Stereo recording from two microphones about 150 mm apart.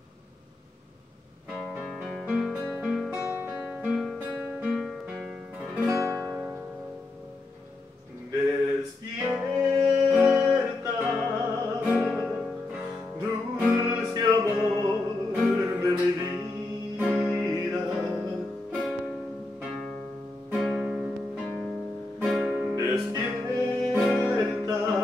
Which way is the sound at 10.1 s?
5° right (ahead or behind).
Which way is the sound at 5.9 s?
20° right (ahead or behind).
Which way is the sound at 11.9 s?
Centre (ahead or behind).